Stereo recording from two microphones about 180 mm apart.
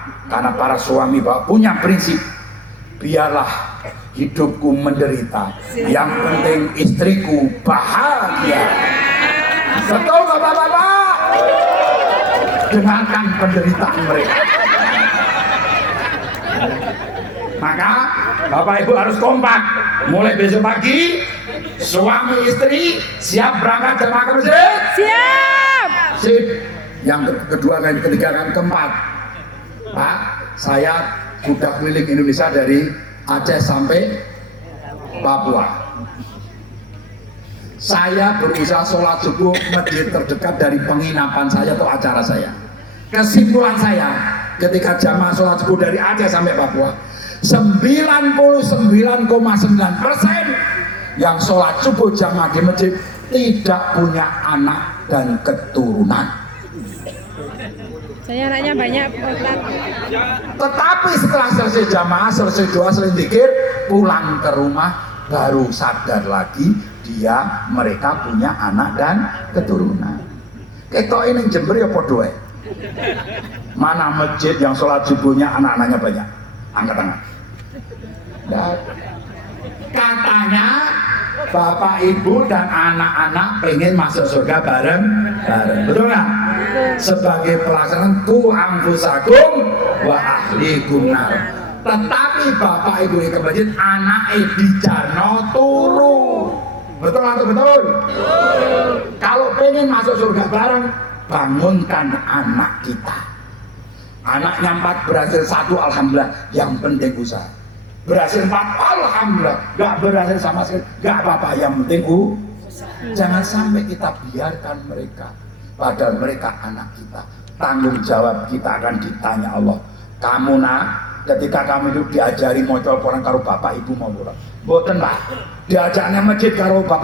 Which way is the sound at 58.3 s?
45° right (ahead or behind).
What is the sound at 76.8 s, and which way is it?
A man's voice, 25° left (ahead or behind).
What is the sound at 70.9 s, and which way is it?
A man's voice, 20° left (ahead or behind).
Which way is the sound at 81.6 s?
60° left (ahead or behind).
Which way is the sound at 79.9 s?
40° left (ahead or behind).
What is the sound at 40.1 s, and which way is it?
A man's voice, 55° left (ahead or behind).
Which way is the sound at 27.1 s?
65° left (ahead or behind).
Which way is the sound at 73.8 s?
20° left (ahead or behind).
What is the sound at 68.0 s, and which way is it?
A man's voice, 20° left (ahead or behind).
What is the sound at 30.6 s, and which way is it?
A man's voice, 50° left (ahead or behind).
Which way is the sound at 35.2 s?
50° left (ahead or behind).